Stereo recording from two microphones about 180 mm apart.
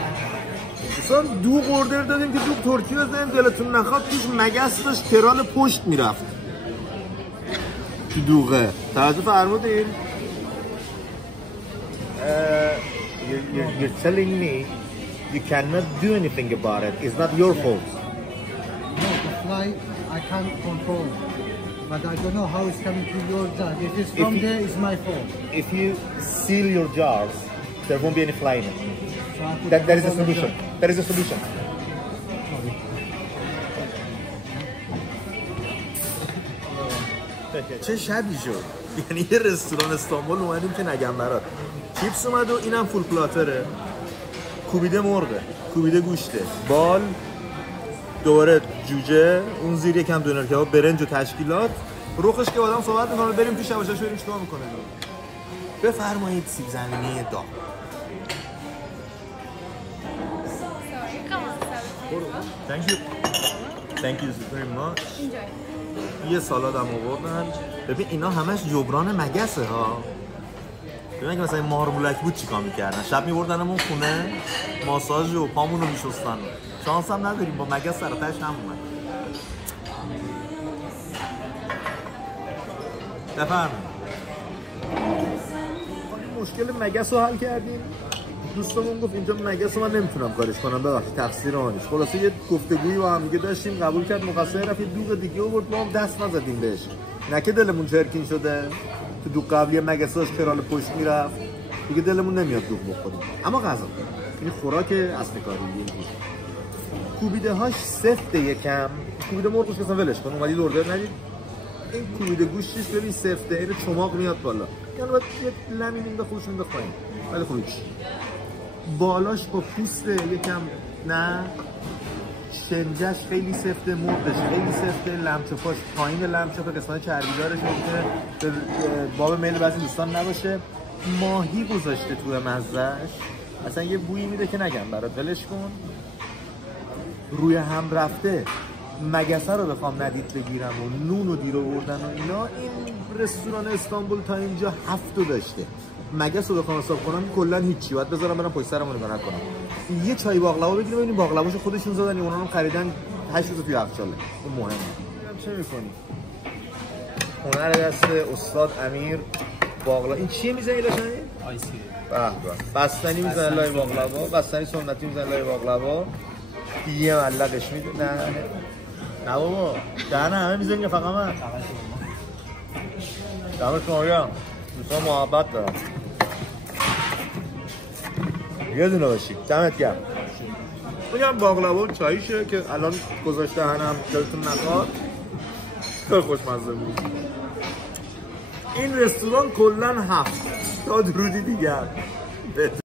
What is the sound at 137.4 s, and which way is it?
Speech, 10° right (ahead or behind).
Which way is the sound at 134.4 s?
15° right (ahead or behind).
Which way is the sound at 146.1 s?
15° right (ahead or behind).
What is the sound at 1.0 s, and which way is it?
Speech, 10° right (ahead or behind).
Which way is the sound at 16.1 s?
10° right (ahead or behind).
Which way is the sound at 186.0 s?
10° right (ahead or behind).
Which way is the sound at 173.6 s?
15° right (ahead or behind).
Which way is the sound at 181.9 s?
10° right (ahead or behind).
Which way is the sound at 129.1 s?
10° right (ahead or behind).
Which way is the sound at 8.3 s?
25° right (ahead or behind).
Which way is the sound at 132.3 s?
10° right (ahead or behind).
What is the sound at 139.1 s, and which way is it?
Speech, 15° right (ahead or behind).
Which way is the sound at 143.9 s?
15° right (ahead or behind).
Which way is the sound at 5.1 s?
20° right (ahead or behind).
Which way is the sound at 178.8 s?
15° right (ahead or behind).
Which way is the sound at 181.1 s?
25° right (ahead or behind).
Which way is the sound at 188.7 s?
10° right (ahead or behind).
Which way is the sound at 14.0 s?
10° right (ahead or behind).